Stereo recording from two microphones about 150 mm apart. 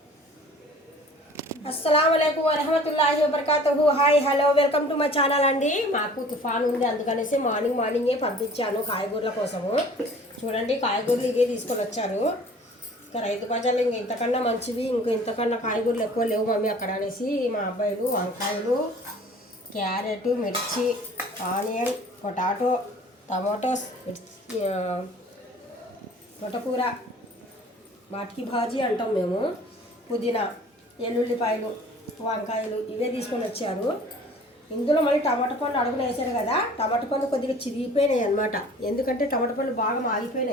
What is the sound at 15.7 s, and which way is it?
A woman's voice, 65° left (ahead or behind).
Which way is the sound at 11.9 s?
45° left (ahead or behind).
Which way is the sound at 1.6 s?
40° left (ahead or behind).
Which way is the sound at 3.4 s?
40° left (ahead or behind).